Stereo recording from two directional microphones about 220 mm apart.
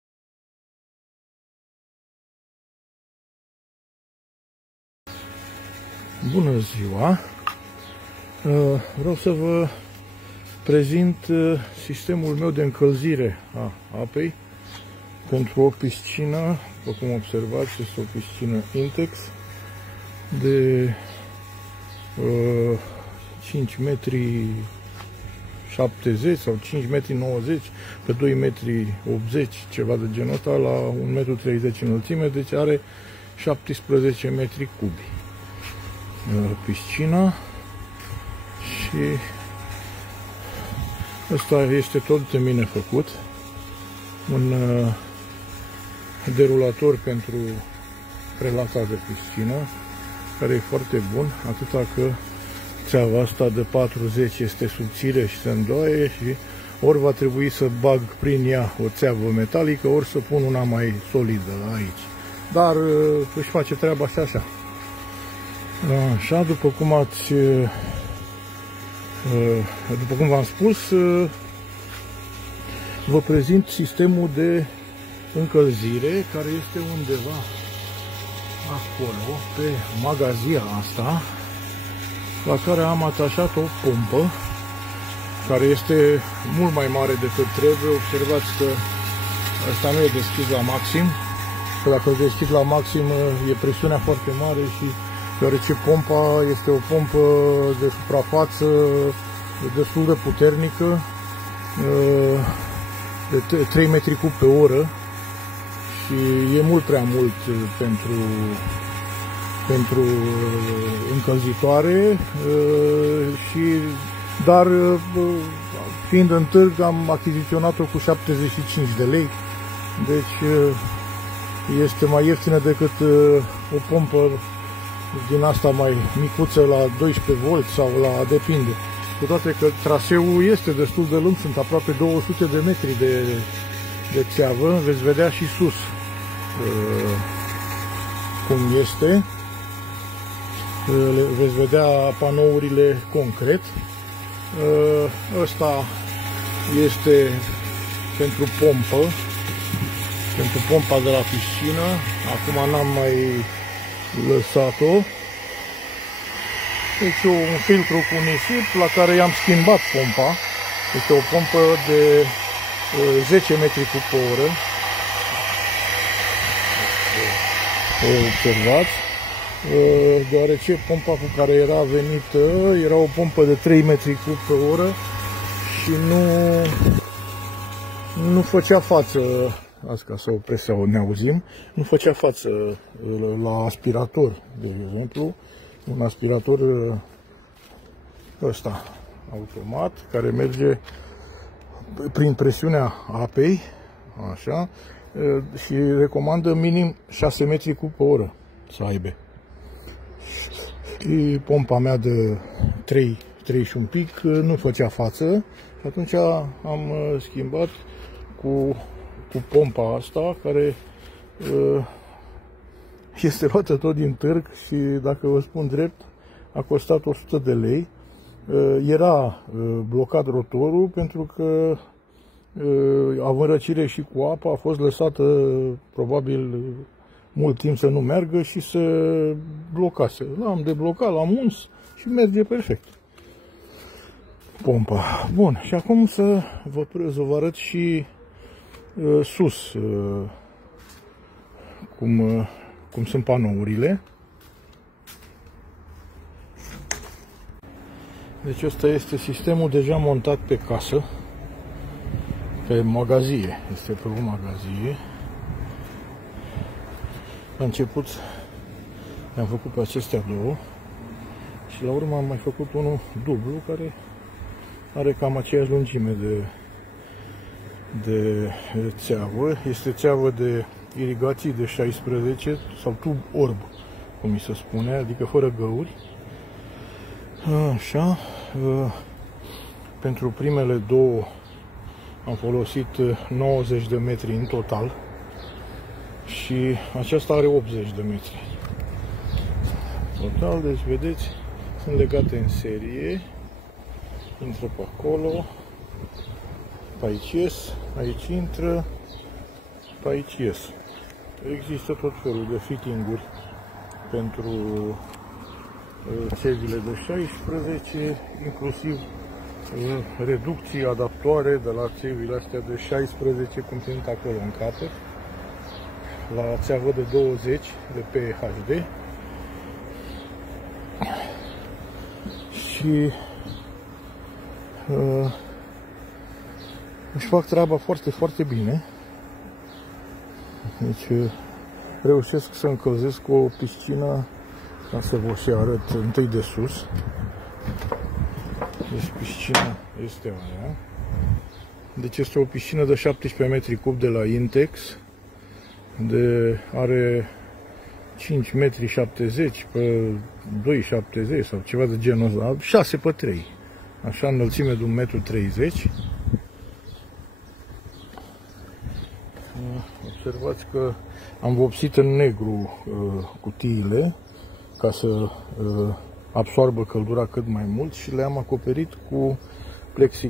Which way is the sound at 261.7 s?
5° left (ahead or behind).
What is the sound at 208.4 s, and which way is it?
Speech, centre (ahead or behind).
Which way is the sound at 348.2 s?
5° left (ahead or behind).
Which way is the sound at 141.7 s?
35° left (ahead or behind).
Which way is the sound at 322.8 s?
10° left (ahead or behind).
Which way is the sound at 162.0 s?
Centre (ahead or behind).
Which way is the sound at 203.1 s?
30° left (ahead or behind).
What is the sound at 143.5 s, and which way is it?
Speech, 20° left (ahead or behind).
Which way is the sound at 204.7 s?
15° left (ahead or behind).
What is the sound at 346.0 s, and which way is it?
Speech, 5° left (ahead or behind).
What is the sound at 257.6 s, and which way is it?
Speech, centre (ahead or behind).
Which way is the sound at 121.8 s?
20° left (ahead or behind).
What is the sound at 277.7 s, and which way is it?
Speech, centre (ahead or behind).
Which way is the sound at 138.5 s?
20° left (ahead or behind).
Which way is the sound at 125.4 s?
20° left (ahead or behind).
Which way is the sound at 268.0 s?
30° left (ahead or behind).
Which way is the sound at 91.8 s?
20° left (ahead or behind).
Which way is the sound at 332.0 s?
15° left (ahead or behind).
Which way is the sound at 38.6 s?
Centre (ahead or behind).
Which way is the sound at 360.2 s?
10° right (ahead or behind).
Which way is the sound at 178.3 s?
15° left (ahead or behind).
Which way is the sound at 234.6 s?
10° left (ahead or behind).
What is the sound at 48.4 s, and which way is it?
Speech, 10° right (ahead or behind).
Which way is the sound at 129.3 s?
5° left (ahead or behind).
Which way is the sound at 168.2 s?
Centre (ahead or behind).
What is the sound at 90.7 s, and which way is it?
Speech, centre (ahead or behind).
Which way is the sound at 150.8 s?
5° left (ahead or behind).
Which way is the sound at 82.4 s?
5° right (ahead or behind).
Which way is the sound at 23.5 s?
Centre (ahead or behind).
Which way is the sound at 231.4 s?
10° left (ahead or behind).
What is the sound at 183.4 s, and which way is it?
Speech, 15° left (ahead or behind).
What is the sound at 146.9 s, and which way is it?
Speech, centre (ahead or behind).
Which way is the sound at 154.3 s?
Centre (ahead or behind).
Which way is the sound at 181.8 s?
35° left (ahead or behind).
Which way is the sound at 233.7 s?
15° left (ahead or behind).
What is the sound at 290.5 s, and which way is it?
Speech, 10° right (ahead or behind).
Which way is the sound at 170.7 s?
20° left (ahead or behind).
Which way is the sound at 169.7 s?
35° left (ahead or behind).